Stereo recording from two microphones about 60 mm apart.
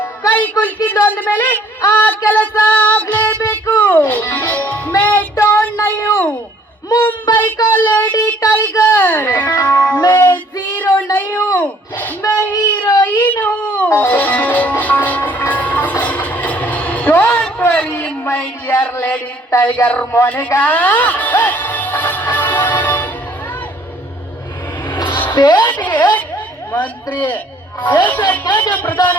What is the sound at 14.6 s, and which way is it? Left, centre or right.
Music, left.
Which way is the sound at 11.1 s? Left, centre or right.
Left.